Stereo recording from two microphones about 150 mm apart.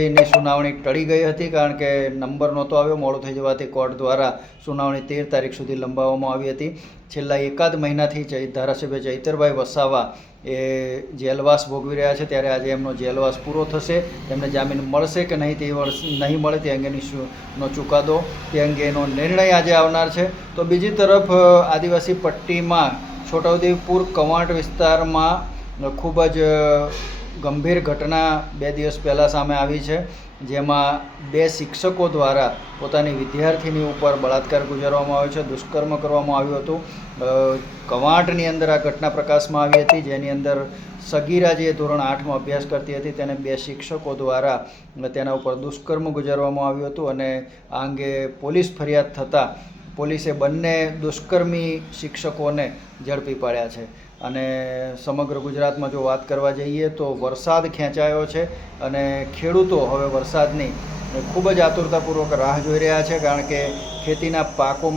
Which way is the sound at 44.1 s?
5° left (ahead or behind).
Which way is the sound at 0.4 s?
5° left (ahead or behind).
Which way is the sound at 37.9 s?
5° left (ahead or behind).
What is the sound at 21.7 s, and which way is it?
Speech, 5° left (ahead or behind).